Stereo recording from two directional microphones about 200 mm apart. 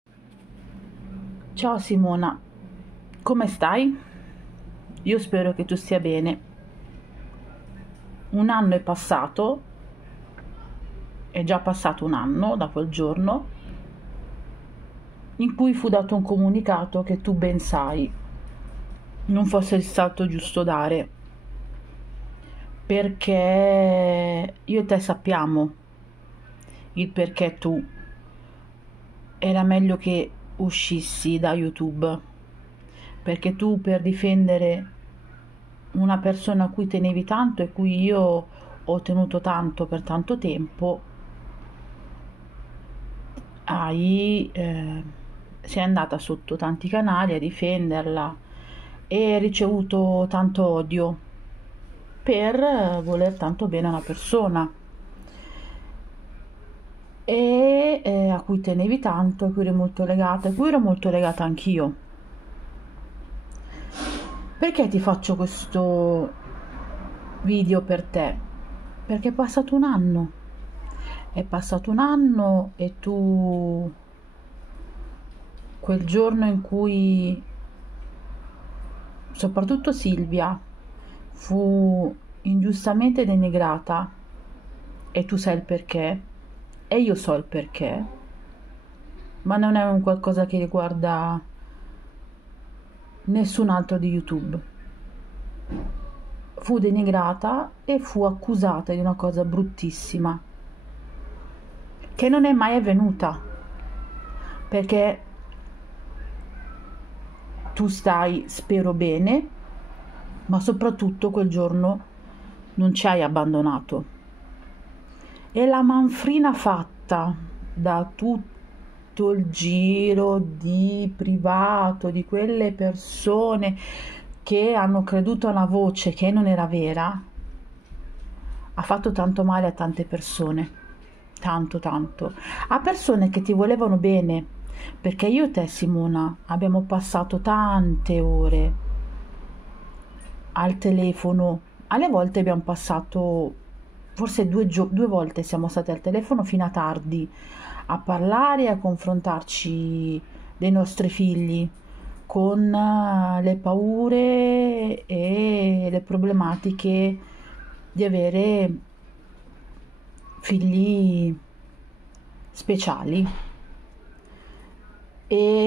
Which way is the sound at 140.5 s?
10° right (ahead or behind).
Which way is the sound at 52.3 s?
10° right (ahead or behind).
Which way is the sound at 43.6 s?
10° right (ahead or behind).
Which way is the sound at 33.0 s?
5° right (ahead or behind).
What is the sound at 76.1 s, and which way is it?
Speech, 15° right (ahead or behind).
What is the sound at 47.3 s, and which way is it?
Speech, 5° right (ahead or behind).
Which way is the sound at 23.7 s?
10° right (ahead or behind).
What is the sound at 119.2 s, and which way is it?
A woman's voice, 15° right (ahead or behind).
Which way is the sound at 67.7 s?
15° right (ahead or behind).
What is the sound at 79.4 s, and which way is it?
Speech, 15° right (ahead or behind).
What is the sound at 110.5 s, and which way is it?
A woman's voice, 15° right (ahead or behind).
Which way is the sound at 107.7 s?
15° right (ahead or behind).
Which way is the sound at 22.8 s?
5° right (ahead or behind).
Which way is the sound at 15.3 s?
5° right (ahead or behind).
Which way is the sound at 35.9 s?
5° right (ahead or behind).